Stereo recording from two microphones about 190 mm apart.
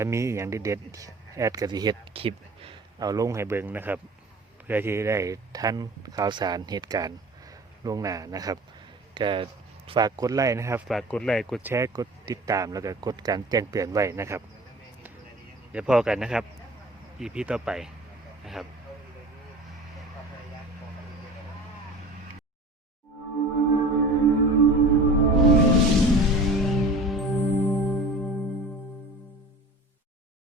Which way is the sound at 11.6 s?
15° right (ahead or behind).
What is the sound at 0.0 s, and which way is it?
Speech, 15° right (ahead or behind).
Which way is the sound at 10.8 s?
5° left (ahead or behind).